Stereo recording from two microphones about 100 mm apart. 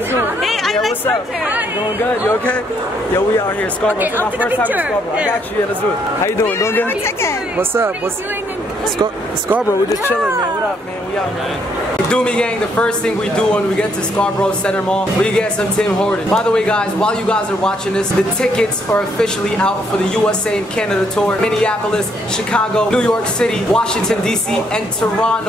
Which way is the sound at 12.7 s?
10° left (ahead or behind).